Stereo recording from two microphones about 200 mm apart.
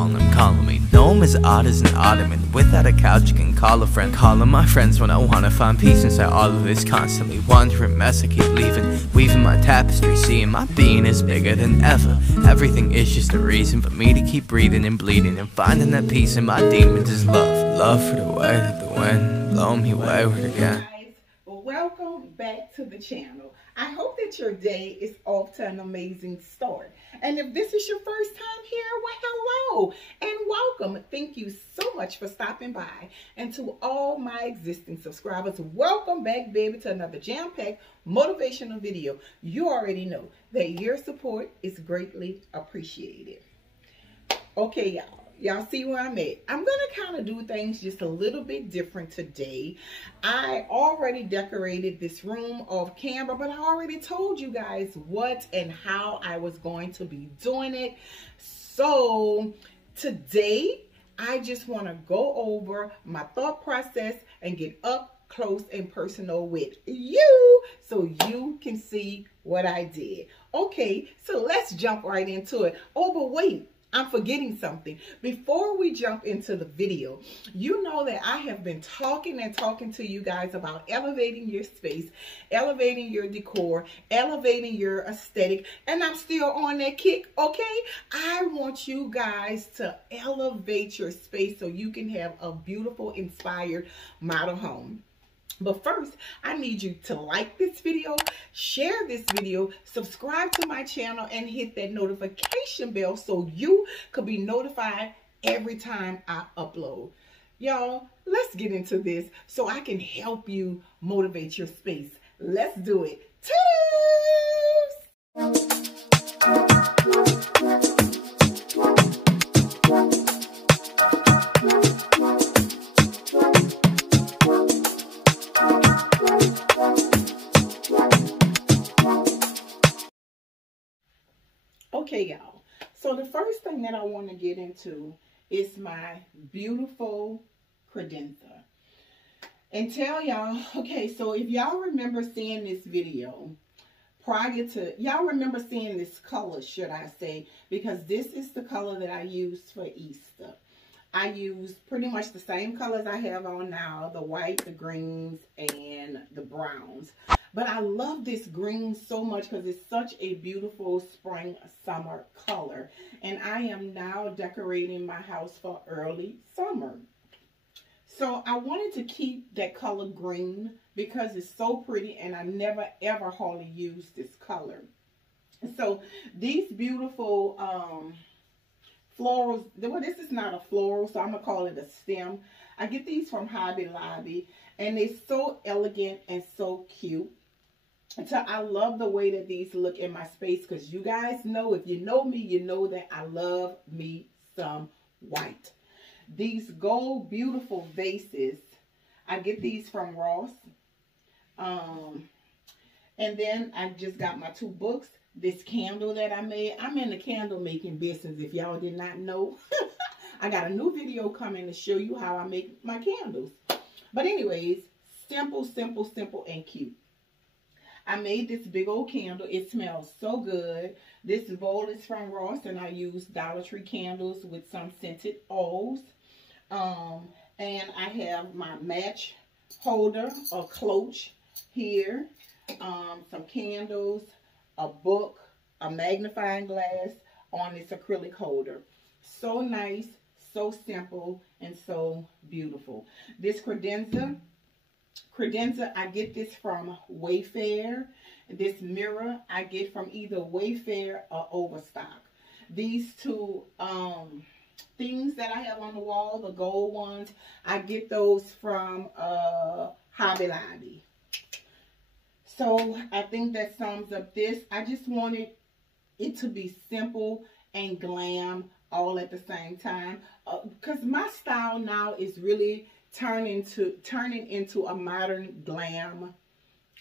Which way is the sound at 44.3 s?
5° right (ahead or behind).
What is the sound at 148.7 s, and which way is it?
Speech, 20° left (ahead or behind).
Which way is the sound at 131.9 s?
5° left (ahead or behind).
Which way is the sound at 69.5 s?
5° right (ahead or behind).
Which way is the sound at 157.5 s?
15° left (ahead or behind).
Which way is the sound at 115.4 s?
Centre (ahead or behind).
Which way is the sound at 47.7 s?
5° right (ahead or behind).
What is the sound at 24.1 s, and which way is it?
Speech, 15° right (ahead or behind).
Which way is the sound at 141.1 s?
25° left (ahead or behind).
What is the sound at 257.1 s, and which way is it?
Speech, 20° left (ahead or behind).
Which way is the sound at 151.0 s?
20° left (ahead or behind).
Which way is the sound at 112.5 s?
5° left (ahead or behind).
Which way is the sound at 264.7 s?
20° left (ahead or behind).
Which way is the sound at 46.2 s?
Centre (ahead or behind).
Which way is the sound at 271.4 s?
20° left (ahead or behind).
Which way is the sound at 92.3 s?
Centre (ahead or behind).